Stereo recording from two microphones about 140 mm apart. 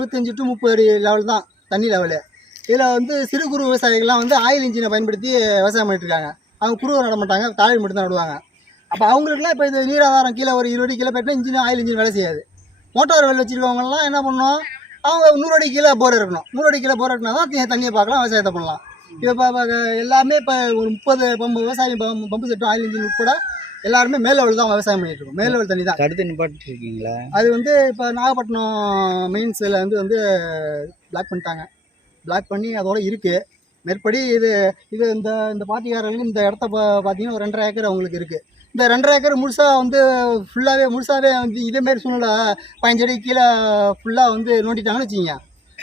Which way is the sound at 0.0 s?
40° right (ahead or behind).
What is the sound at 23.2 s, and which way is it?
Speech, 35° right (ahead or behind).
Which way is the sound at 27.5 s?
35° right (ahead or behind).